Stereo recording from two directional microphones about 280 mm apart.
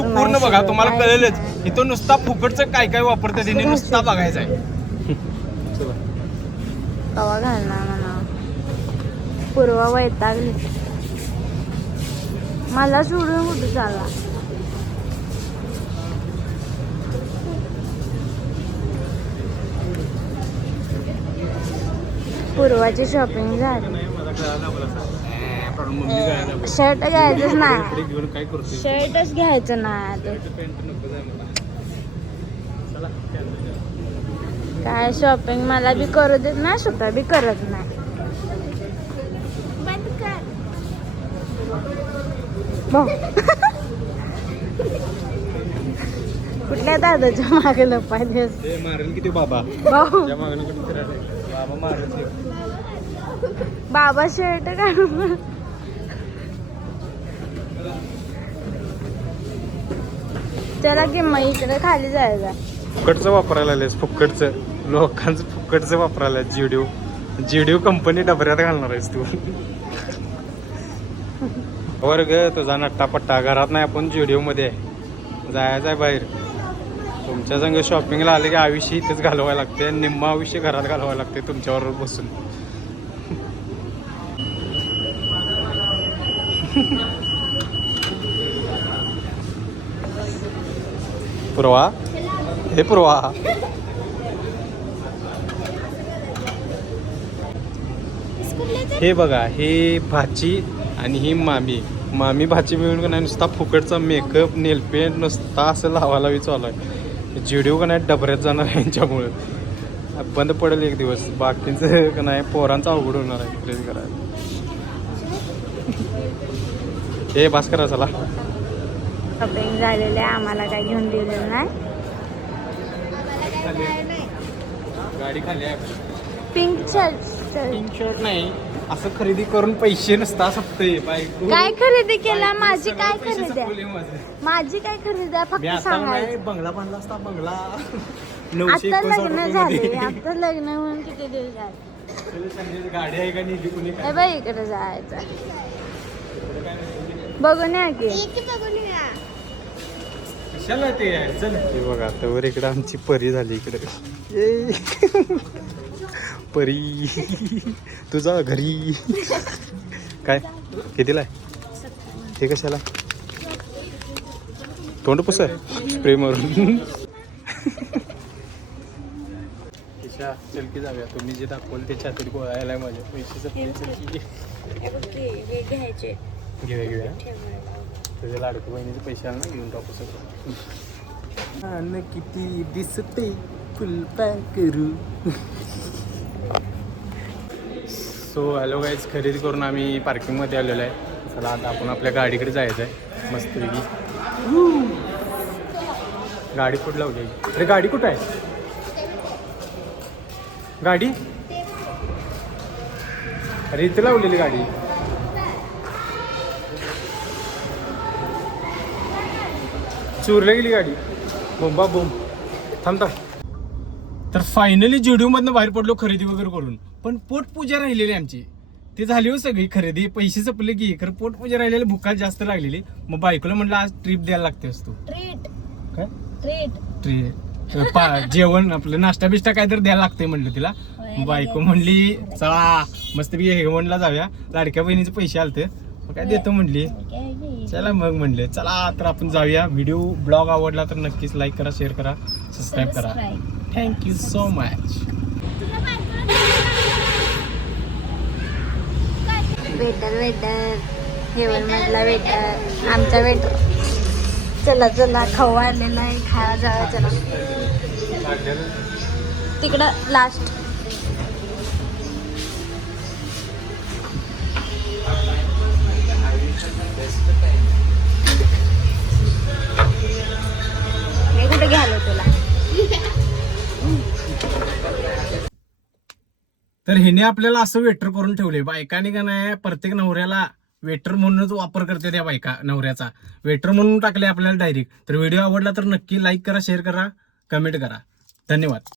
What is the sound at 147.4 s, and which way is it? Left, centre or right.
Speech, centre.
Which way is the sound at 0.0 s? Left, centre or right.
Centre.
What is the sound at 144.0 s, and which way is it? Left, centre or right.
Speech, centre.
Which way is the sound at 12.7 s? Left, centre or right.
Centre.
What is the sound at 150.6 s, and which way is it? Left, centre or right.
Speech, centre.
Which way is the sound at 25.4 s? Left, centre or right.
Centre.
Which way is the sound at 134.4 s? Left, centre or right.
Centre.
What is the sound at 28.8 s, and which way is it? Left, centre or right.
Speech, left.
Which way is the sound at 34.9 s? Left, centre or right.
Centre.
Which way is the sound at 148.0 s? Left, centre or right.
Right.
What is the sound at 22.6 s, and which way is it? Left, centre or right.
Speech, centre.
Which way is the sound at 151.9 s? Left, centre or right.
Centre.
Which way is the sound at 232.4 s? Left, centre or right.
Centre.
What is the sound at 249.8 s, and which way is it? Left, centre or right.
Speech, centre.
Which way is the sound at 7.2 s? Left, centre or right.
Centre.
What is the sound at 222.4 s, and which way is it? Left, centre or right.
Speech, centre.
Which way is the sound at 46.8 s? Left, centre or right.
Centre.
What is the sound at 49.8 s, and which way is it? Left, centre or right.
Speech, centre.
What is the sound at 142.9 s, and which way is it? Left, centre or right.
A man's voice, centre.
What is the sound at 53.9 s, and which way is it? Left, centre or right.
Speech, centre.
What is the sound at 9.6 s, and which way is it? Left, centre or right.
Speech, centre.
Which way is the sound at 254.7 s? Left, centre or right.
Centre.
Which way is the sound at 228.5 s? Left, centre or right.
Centre.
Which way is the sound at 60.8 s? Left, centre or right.
Centre.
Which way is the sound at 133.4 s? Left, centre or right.
Centre.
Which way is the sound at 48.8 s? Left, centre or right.
Left.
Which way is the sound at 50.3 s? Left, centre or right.
Centre.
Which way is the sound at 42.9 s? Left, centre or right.
Centre.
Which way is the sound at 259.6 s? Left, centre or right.
Left.